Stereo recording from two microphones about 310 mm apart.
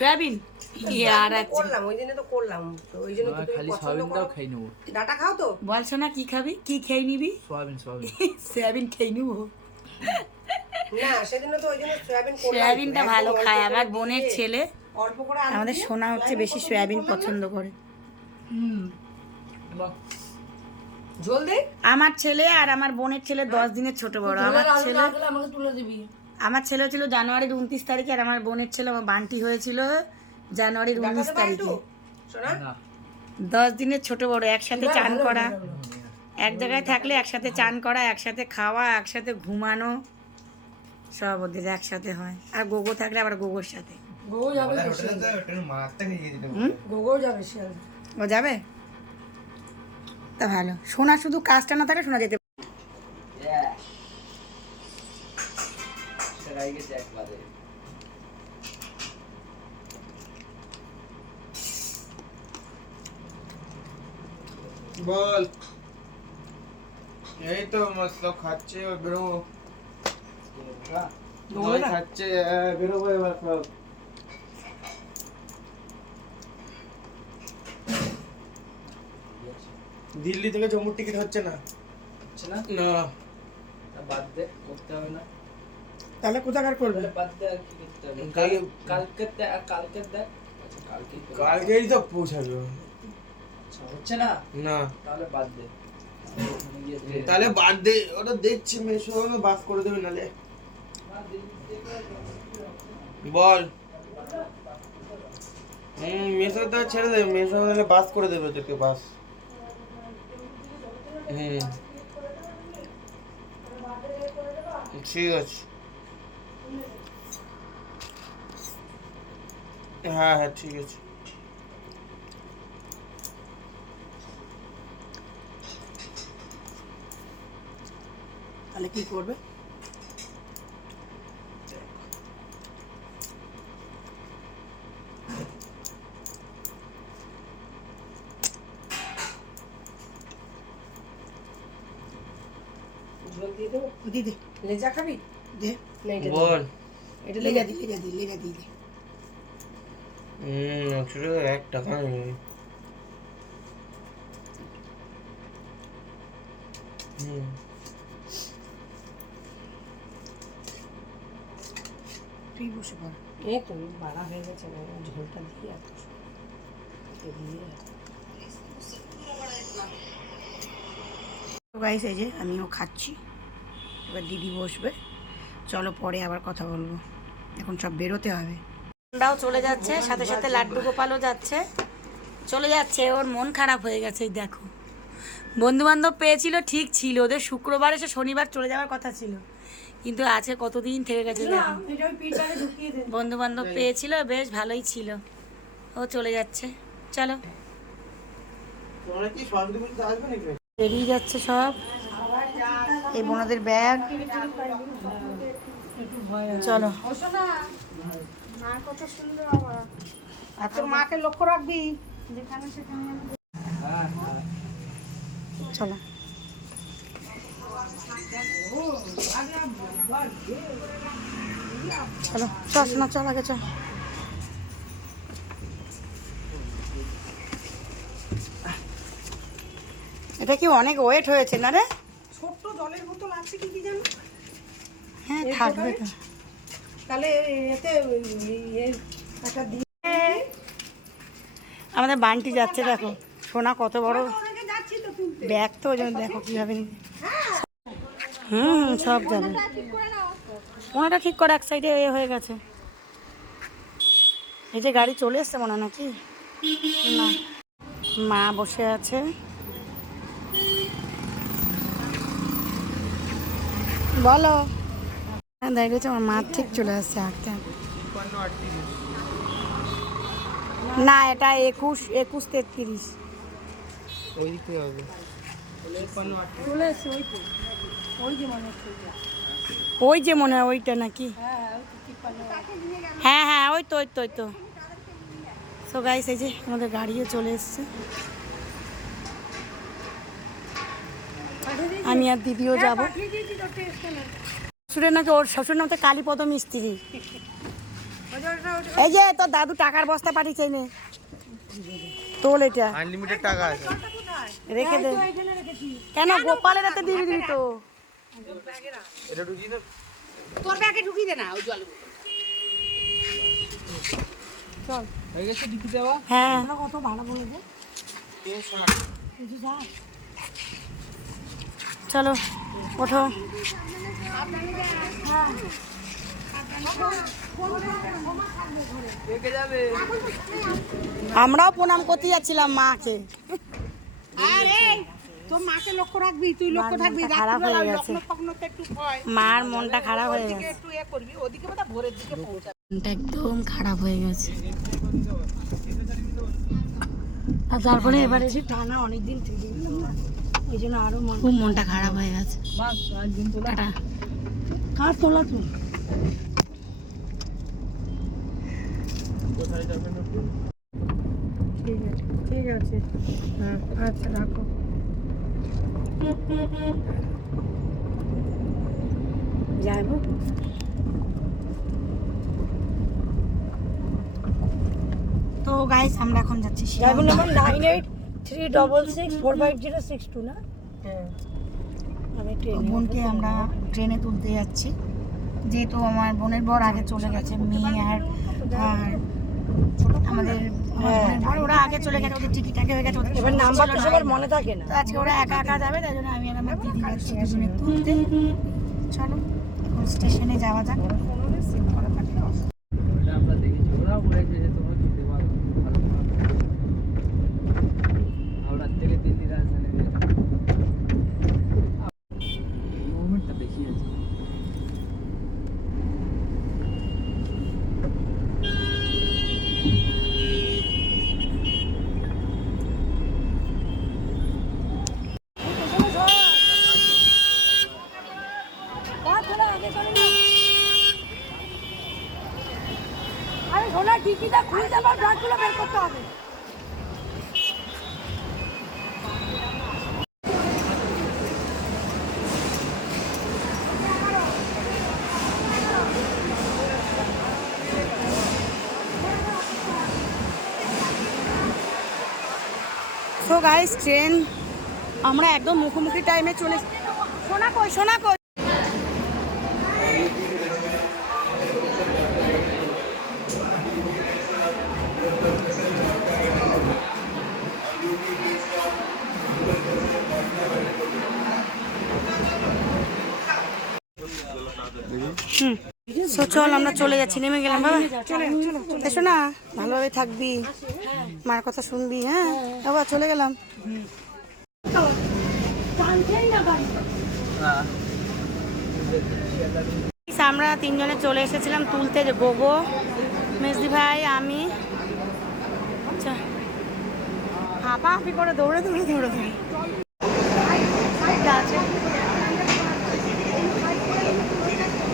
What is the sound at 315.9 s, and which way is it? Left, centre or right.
Speech, centre.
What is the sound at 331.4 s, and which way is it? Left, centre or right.
Speech, centre.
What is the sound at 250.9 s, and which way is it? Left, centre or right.
Speech, centre.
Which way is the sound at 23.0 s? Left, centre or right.
Centre.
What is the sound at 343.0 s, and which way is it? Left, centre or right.
Speech, centre.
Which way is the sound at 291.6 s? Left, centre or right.
Centre.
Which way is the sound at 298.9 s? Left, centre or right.
Centre.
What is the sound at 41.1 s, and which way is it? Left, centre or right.
A woman's voice, centre.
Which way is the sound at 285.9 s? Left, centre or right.
Centre.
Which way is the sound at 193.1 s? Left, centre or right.
Centre.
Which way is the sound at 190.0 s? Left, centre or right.
Centre.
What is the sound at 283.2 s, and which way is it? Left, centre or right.
Speech, centre.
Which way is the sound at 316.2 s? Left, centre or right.
Centre.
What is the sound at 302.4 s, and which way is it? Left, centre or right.
A woman's voice, centre.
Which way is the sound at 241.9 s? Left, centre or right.
Centre.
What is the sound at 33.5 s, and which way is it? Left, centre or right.
A woman's voice, centre.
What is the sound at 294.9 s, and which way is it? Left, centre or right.
Speech, centre.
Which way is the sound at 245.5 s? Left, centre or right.
Centre.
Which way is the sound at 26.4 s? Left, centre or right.
Centre.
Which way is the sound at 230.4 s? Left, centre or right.
Centre.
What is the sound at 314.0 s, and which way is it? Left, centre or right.
Bee, left.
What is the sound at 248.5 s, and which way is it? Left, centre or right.
Speech, centre.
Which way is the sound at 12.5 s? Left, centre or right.
Centre.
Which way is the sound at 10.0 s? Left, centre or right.
Centre.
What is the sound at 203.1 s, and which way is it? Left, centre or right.
Speech, centre.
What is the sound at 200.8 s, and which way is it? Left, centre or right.
Speech, centre.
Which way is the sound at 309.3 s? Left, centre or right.
Centre.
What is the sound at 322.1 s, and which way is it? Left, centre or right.
Speech, centre.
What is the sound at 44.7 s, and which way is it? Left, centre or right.
A man's voice, right.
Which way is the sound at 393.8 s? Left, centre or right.
Centre.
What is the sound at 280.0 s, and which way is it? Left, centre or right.
Speech, centre.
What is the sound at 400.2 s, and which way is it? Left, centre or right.
Speech, centre.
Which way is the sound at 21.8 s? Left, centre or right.
Centre.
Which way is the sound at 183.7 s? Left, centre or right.
Centre.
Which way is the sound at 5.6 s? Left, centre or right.
Centre.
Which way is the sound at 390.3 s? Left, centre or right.
Centre.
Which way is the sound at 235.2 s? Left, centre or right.
Centre.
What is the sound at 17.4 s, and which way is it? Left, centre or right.
Speech, right.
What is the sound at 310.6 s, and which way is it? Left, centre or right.
A woman's voice, centre.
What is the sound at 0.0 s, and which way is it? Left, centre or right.
A woman's voice, centre.